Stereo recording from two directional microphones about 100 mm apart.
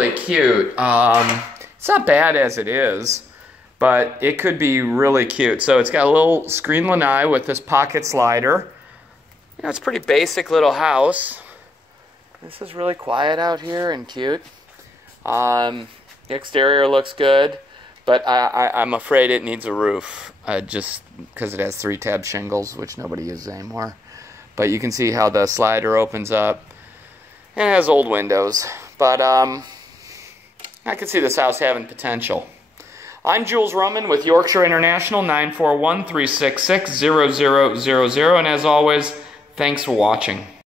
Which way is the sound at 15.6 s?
55° right (ahead or behind).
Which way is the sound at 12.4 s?
65° right (ahead or behind).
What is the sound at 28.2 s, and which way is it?
Speech, 35° right (ahead or behind).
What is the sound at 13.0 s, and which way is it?
Speech, 50° right (ahead or behind).